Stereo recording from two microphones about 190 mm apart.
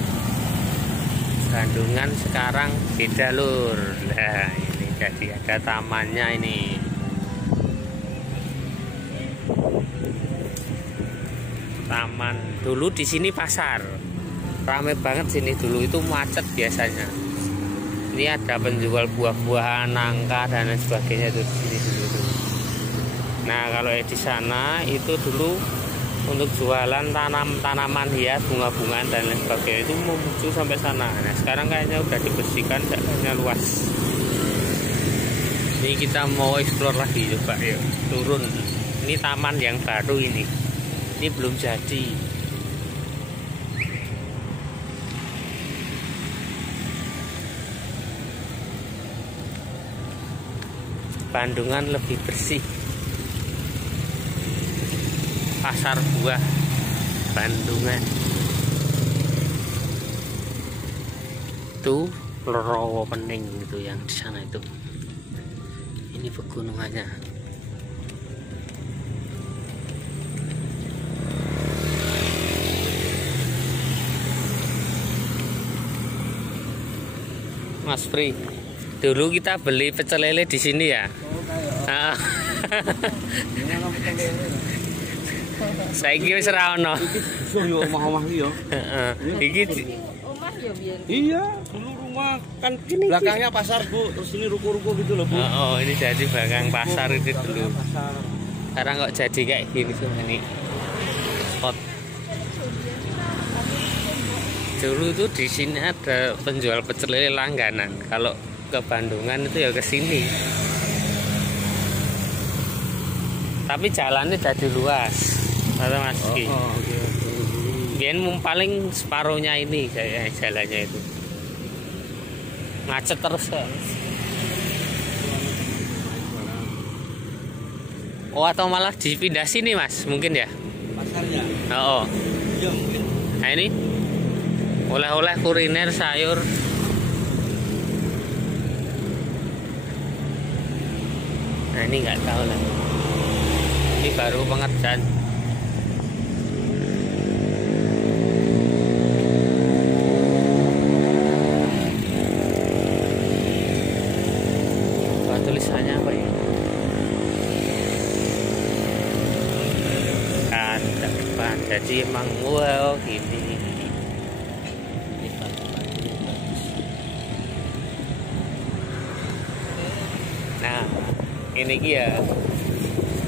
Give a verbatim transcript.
Bandungan sekarang beda lur. Nah ini jadi ada tamannya ini. Taman dulu di sini pasar, rame banget sini dulu, itu macet biasanya. Ini ada penjual buah-buahan, nangka dan lain sebagainya itu di sini dulu tuh. Nah kalau di sana itu dulu untuk jualan tanam-tanaman hias, bunga-bungaan dan lain sebagainya itu menuju sampai sana. Nah sekarang kayaknya udah dibersihkan, jalannya luas. Ini kita mau explore lagi, coba yuk turun. Ini taman yang baru ini. Ini belum jadi. Bandungan lebih bersih. Pasar buah Bandungan. Itu Rawa Pening itu yang di sana itu. Ini pegunungannya. Mas Pri, dulu kita beli pecel lele di sini ya. Oh, saiki wis ora ono. Iki yo omah-omah iki yo. Heeh. Iki omah yo biyen. Iya, dulu rumah kan belakangnya pasar, Bu. Terus ini ruko-ruko gitu loh, Bu. Oh, ini jadi belakang pasar itu dulu. Sekarang kok jadi kayak gini semua ini. Spot. Dulu tuh di sini ada penjual pecel lele langganan. Kalau ke Bandungan itu ya ke sini. Tapi jalannya jadi luas. Ada Mas Ki. Oh, oh, okay. Biar paling separuhnya ini kayak jalannya itu. Macet terus. Oh atau malah dipindah sini Mas, mungkin ya? Pasarnya. Oh. oh. Ya mungkin. Nah ini oleh-oleh kuliner sayur. Nah ini nggak tahu lah. Ini baru pengerjaan. Wah, tulisannya apa ya? Ada depan. Jadi emang wow gini. Nah, ini dia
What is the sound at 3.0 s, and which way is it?
Speech, 10° right (ahead or behind).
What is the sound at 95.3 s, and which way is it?
Speech, 5° left (ahead or behind).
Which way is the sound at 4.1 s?
5° right (ahead or behind).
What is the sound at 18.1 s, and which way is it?
Speech, centre (ahead or behind).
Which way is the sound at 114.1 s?
20° left (ahead or behind).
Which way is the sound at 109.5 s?
10° right (ahead or behind).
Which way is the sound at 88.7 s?
10° right (ahead or behind).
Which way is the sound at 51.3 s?
5° right (ahead or behind).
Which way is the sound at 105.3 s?
Centre (ahead or behind).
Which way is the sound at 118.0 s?
Centre (ahead or behind).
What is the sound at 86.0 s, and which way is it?
Speech, centre (ahead or behind).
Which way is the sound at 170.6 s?
10° left (ahead or behind).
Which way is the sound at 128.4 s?
10° right (ahead or behind).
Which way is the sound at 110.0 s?
60° right (ahead or behind).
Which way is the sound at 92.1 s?
50° right (ahead or behind).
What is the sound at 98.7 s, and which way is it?
Speech, centre (ahead or behind).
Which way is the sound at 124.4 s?
55° right (ahead or behind).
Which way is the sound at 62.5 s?
5° right (ahead or behind).